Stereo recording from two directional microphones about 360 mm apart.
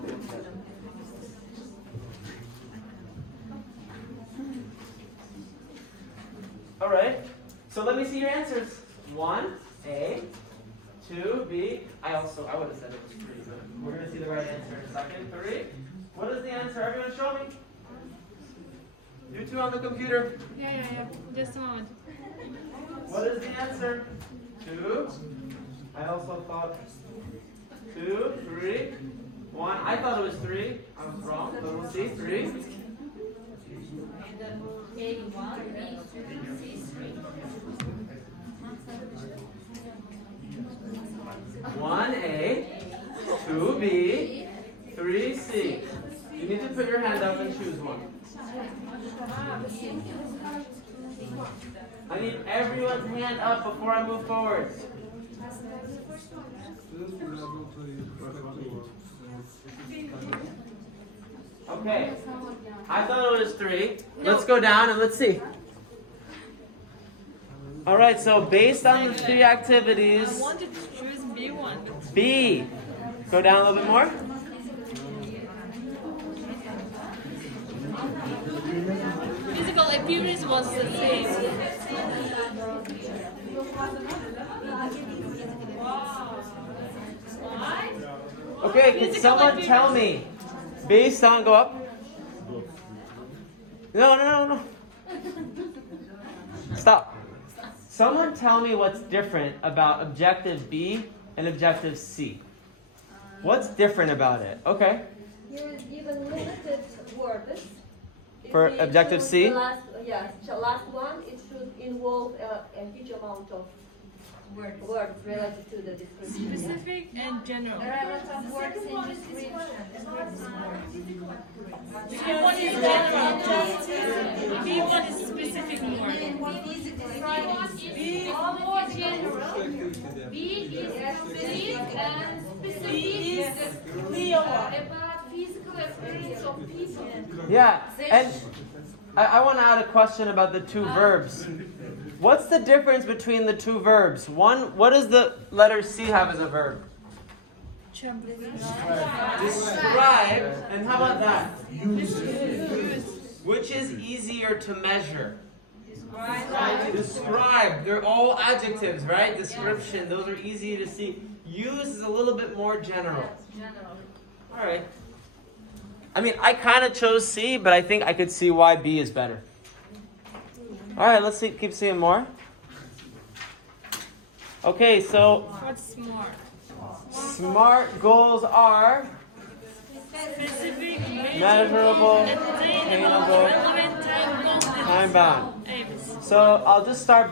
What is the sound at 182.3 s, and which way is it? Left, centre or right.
Speech, centre.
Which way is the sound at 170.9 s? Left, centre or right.
Centre.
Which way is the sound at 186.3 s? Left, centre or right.
Left.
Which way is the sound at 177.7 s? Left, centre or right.
Left.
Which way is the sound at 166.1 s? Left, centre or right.
Centre.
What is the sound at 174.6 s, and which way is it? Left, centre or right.
A man's voice, left.